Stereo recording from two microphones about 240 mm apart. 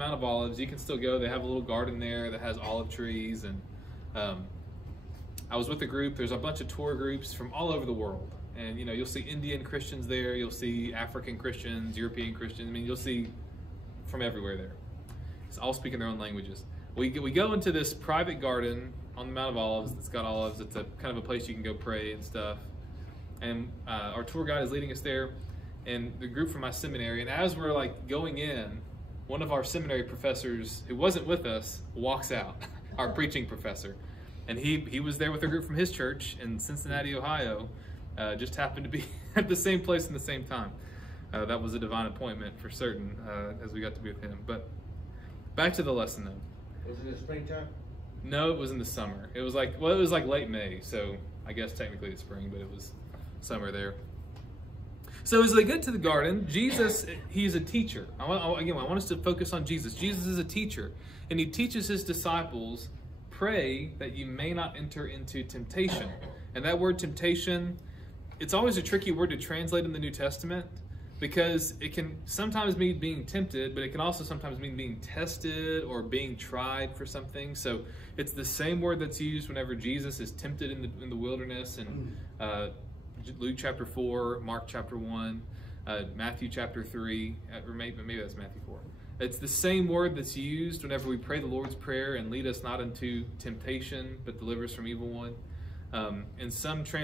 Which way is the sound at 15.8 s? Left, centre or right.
Centre.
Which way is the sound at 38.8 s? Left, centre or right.
Centre.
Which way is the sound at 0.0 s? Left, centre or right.
Centre.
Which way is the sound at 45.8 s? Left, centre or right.
Centre.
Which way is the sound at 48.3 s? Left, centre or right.
Centre.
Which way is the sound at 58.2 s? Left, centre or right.
Centre.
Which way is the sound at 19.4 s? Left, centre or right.
Centre.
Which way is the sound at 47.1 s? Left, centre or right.
Left.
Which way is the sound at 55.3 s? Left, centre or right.
Centre.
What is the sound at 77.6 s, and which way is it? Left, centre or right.
Speech, centre.